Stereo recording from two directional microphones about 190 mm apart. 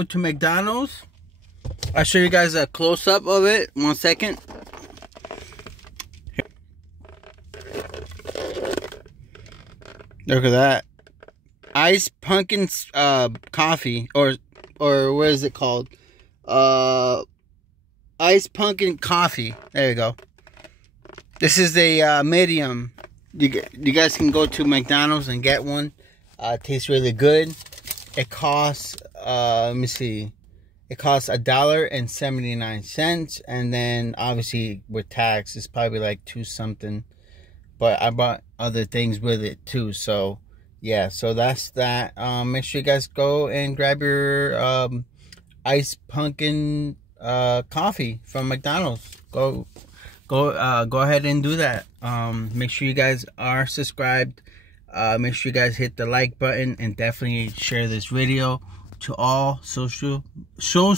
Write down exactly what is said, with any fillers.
To McDonald's. I'll show you guys a close-up of it. One second. Look at that. Iced pumpkin uh, coffee. Or or what is it called? Uh, iced pumpkin coffee. There you go. This is the uh, medium. You, you guys can go to McDonald's and get one. Uh, it tastes really good. It costs, uh, let me see. It costs a dollar and seventy-nine cents. And then obviously with tax, it's probably like two something. But I bought other things with it too. So yeah, so that's that. Um, make sure you guys go and grab your um, iced pumpkin uh, coffee from McDonald's. Go, go, uh, go ahead and do that. Um, make sure you guys are subscribed. Uh, make sure you guys hit the like button and definitely share this video to all social social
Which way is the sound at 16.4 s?
45° right (ahead or behind).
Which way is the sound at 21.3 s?
15° left (ahead or behind).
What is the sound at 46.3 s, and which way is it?
Speech, 10° left (ahead or behind).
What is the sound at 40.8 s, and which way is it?
Speech, 10° left (ahead or behind).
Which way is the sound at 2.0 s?
5° left (ahead or behind).